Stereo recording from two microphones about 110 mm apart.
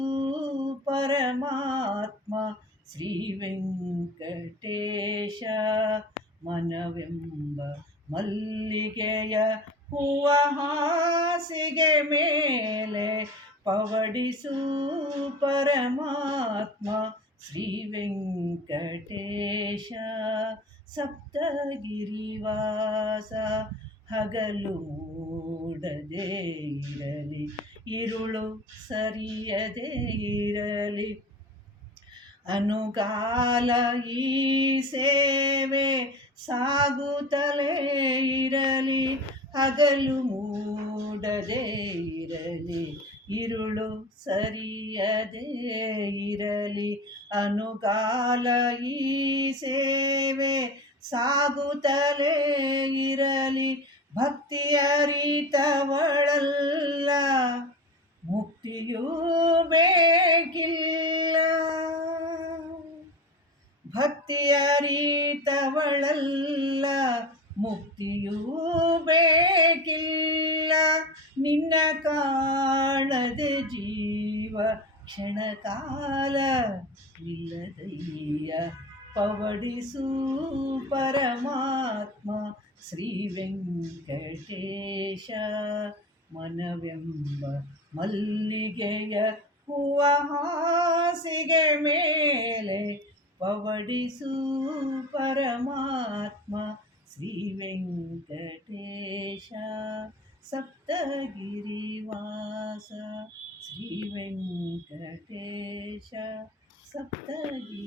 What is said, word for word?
పరమాత్మ శ్రీ వెంకటేಶ మనವೆಂಬ ಮಲ್ಲಿಗೆಯ ಹೂವ ಹಾಸಿಗೆ ಮೇಲೆ ಪವಡಿಸು ಪರಮಾತ್ಮ ಶ್ರೀ ವೆಂಕಟೇಶ ಸಪ್ತಗಿರಿವಾಸ ಹಗಲು ಮೂಡದೇ ಇರಲಿ ಇರುಳು ಸರಿಯದೇ ಇರಲಿ ಅನುಕಾಲ ಈ ಸೇವೆ ಸಾಗುತ್ತಲೇ ಇರಲಿ ಹಗಲು ಮೂಡದೇ ಇರಲಿ ಇರುಳು ಸರಿಯದೇ ಇರಲಿ ಅನುಕಾಲ ಈ ಸೇವೆ ಸಾಗುತ್ತಲೇ ಇರಲಿ ಭಕ್ತಿಯ ಅರಿತವಳಲ್ಲ ಮುಕ್ತಿಯೂ ಬೇಕಿಲ್ಲ ಭಕ್ತಿಯ ಅರಿತವಳಲ್ಲ ಮುಕ್ತಿಯೂ ಬೇಕಿಲ್ಲ ನಿನ್ನ ಕಾಣದೆ ಜೀವ ಕ್ಷಣಕಾಲ ನಿಲ್ಲದಯ್ಯ ಪವಡಿಸು ಪರಮಾತ್ಮ ಶ್ರೀ ವೆಂಕಟೇಶ ಮನವೆಂಬ ಮಲ್ಲಿಗೆಯ ಹೂವ ಹಾಸಿಗೆ ಮೇಲೆ ಪವಡಿಸು ಪರಮಾತ್ಮ ಶ್ರೀ ವೆಂಕಟೇಶ ಸಪ್ತಗಿರಿವಾಸ ಶ್ರೀ ವೆಂಕಟೇಶ ಸಪ್ತಗಿರಿ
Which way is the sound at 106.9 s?
35° right (ahead or behind).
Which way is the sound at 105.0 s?
40° right (ahead or behind).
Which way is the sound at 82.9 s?
40° right (ahead or behind).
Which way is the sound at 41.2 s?
35° right (ahead or behind).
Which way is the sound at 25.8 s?
40° right (ahead or behind).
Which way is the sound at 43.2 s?
35° right (ahead or behind).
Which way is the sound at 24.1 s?
40° right (ahead or behind).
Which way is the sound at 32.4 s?
45° right (ahead or behind).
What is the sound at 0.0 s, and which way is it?
Music, 40° right (ahead or behind).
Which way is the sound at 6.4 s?
45° right (ahead or behind).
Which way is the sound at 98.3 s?
45° right (ahead or behind).